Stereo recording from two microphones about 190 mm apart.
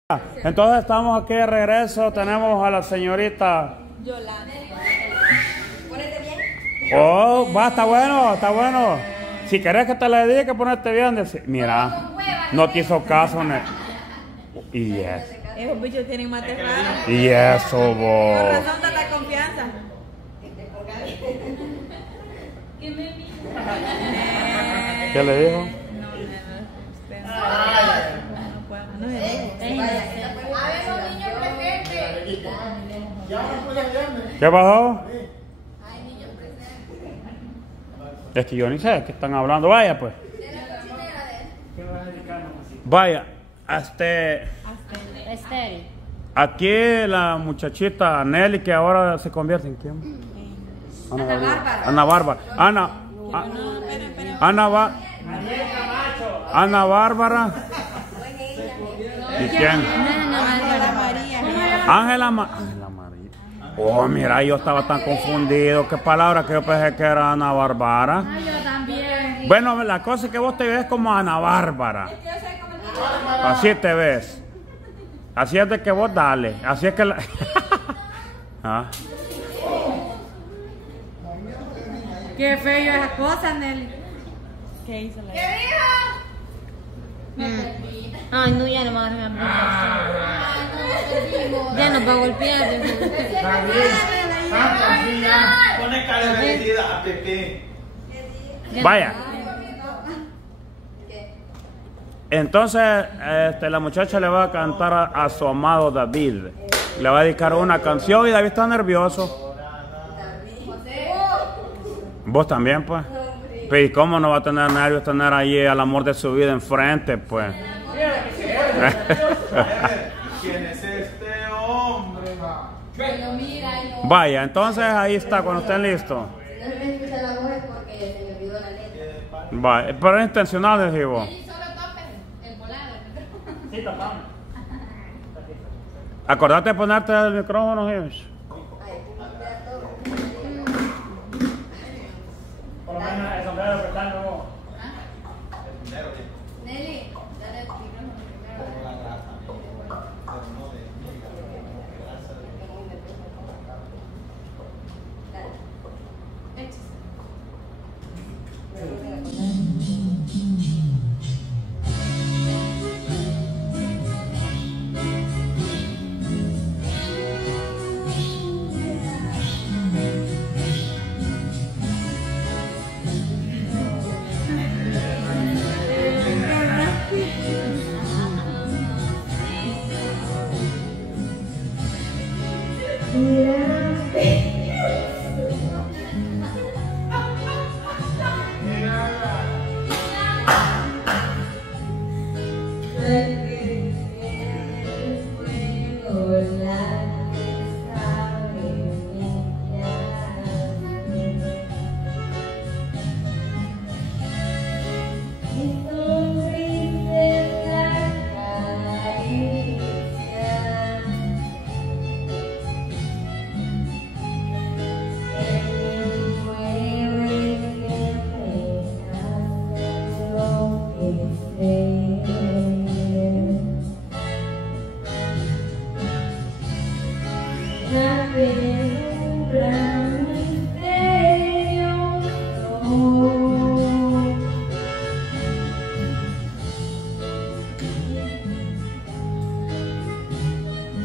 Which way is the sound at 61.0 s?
35° left (ahead or behind).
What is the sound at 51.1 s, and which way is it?
A woman's voice, 20° left (ahead or behind).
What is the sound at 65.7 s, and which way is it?
A man's voice, 5° right (ahead or behind).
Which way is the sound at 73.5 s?
Centre (ahead or behind).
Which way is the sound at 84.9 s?
35° left (ahead or behind).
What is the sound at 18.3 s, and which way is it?
Speech, 5° left (ahead or behind).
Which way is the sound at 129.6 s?
5° right (ahead or behind).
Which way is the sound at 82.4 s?
70° right (ahead or behind).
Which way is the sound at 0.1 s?
10° right (ahead or behind).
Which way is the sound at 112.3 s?
Centre (ahead or behind).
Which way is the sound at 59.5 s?
5° right (ahead or behind).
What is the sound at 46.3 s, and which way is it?
A man's voice, centre (ahead or behind).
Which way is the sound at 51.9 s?
5° right (ahead or behind).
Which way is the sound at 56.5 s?
5° right (ahead or behind).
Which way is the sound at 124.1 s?
5° right (ahead or behind).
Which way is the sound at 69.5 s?
5° right (ahead or behind).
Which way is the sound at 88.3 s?
85° right.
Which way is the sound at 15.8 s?
40° right (ahead or behind).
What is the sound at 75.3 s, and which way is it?
A man's voice, 5° right (ahead or behind).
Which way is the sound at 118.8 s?
Centre (ahead or behind).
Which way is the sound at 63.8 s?
10° right (ahead or behind).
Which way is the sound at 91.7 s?
65° right (ahead or behind).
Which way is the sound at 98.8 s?
5° right (ahead or behind).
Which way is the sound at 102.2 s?
Centre (ahead or behind).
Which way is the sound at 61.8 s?
5° right (ahead or behind).